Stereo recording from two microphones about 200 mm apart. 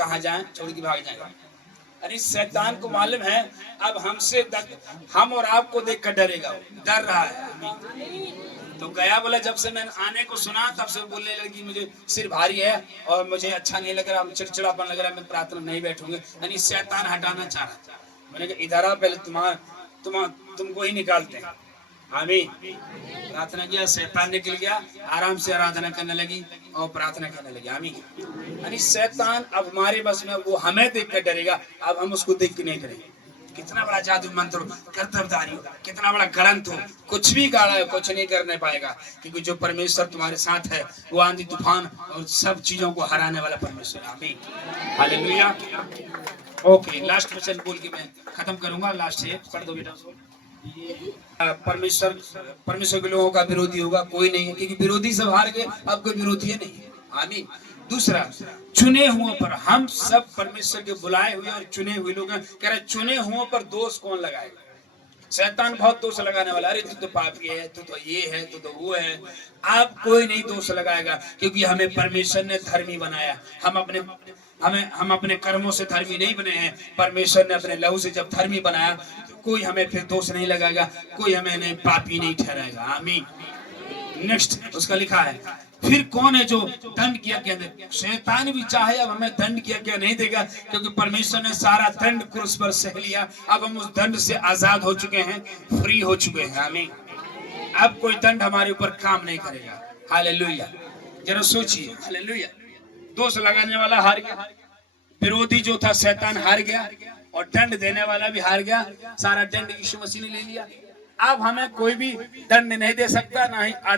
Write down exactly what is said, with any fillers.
कहाँ जाए, छोड़ के भाग जाए। अरे शैतान को मालूम है अब हमसे हम और आपको देख कर डरेगा, डर रहा है। तो गया बोला जब से मैंने आने को सुना तब से बोलने लगी मुझे सिर भारी है और मुझे अच्छा नहीं लग रहा, चिड़चिड़ापन लग रहा है, मैं प्रार्थना नहीं बैठूंगी। यानी शैतान हटाना चाह रहा। मैंने कहा इधर आ, पहले तुम्हारा तुम तुमको ही निकालते हैं। आमीन। प्रार्थना किया, शैतान निकल गया, आराम से आराधना करने लगी और प्रार्थना करने लगी। आमीन। यानी शैतान अब हमारे बस में, वो हमें देख कर डरेगा, अब हम उसको देख के नहीं डरेंगे। कितना बड़ा जादू मंत्र कर्तव्यधारी हो, कितना बड़ा ग्रंथ हो, कुछ भी गाड़ा है, कुछ नहीं करने पाएगा, क्योंकि जो परमेश्वर तुम्हारे साथ है वो आंधी तूफान और सब चीजों को हराने वाला परमेश्वर। आमीन। हालेलुया। ओके, लास्ट क्वेश्चन बोल के मैं खत्म करूंगा। लास्ट है, पढ़ दो बेटा। परमेश्वर परमेश्वर के लोगों का विरोधी होगा कोई नहीं है, क्योंकि विरोधी सब हार गए, अब कोई विरोधी है नहीं। आमीन। दूसरा, चुने हुओं पर, हम सब परमेश्वर के बुलाए हुए और चुने हुए लोग हैं। कह रहे चुने हुओं पर दोष कौन लगाएगा? शैतान बहुत दोष लगाने वाला, अरे तू तो पापी है, तू तो ये है, तू तो वो है। आप कोई नहीं दोष लगाएगा, क्योंकि हमें परमेश्वर ने धर्मी बनाया। हम अपने हमें हम अपने कर्मों से धर्मी नहीं बने हैं, परमेश्वर ने अपने लहू से जब धर्मी बनाया तो कोई हमें फिर दोष नहीं लगाएगा, कोई हमें नहीं पापी नहीं ठहराएगा। आमीन। नेक्स्ट उसका लिखा है, फिर कौन है जो दंड किया क्या दे? शैतान भी चाहे अब हमें दंड किया क्या नहीं देगा, क्योंकि परमेश्वर ने सारा दंड क्रूस पर सह लिया। अब हम उस दंड से आजाद हो चुके हैं, फ्री हो चुके हैं। आमीन। अब कोई दंड हमारे ऊपर काम नहीं करेगा। हालेलुया। जरा सोचिए। हालेलुया। दोष लगाने वाला हार गया, विरोधी जो था शैतान हार गया, और दंड देने वाला भी हार गया। सारा दंड यीशु मसीह ने ले लिया। अब हमें कोई भी दंड नहीं दे सकता, ना ही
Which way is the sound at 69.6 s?
55° left (ahead or behind).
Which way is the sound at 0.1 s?
55° left (ahead or behind).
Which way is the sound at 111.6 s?
10° left (ahead or behind).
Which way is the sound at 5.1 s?
55° left (ahead or behind).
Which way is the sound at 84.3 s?
60° left (ahead or behind).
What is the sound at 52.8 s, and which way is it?
A man's voice, 55° left (ahead or behind).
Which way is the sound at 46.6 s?
55° left (ahead or behind).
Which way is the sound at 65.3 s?
55° left (ahead or behind).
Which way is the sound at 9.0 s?
55° left (ahead or behind).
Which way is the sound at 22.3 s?
55° left (ahead or behind).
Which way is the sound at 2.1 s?
55° left (ahead or behind).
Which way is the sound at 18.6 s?
55° left (ahead or behind).